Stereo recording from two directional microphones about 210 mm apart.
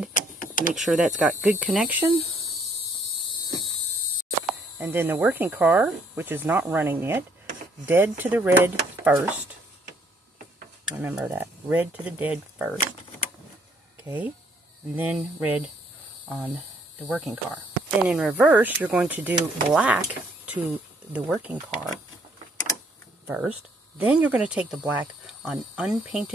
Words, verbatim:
Make sure that's got good connection. And then the working car, which is not running yet, dead to the red first. Remember that. Red to the dead first. Okay. And then red on the working car. Then in reverse, you're going to do black to the working car first. Then you're going to take the black on unpainted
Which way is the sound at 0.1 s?
40° left (ahead or behind).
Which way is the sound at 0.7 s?
Centre (ahead or behind).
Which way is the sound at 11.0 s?
10° right (ahead or behind).